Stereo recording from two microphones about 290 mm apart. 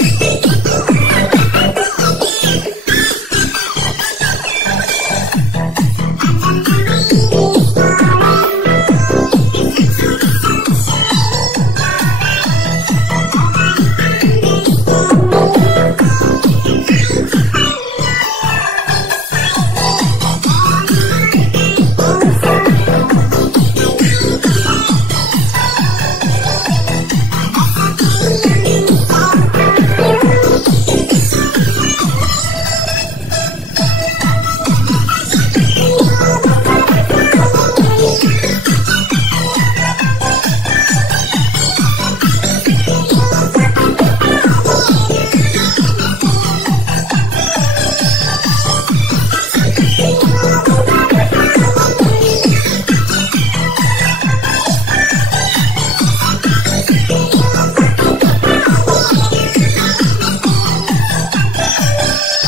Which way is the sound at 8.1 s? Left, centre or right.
Right.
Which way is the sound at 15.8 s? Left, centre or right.
Right.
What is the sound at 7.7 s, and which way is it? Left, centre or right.
Music, right.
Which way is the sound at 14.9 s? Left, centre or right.
Centre.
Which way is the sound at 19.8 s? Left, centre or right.
Centre.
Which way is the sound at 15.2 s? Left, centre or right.
Centre.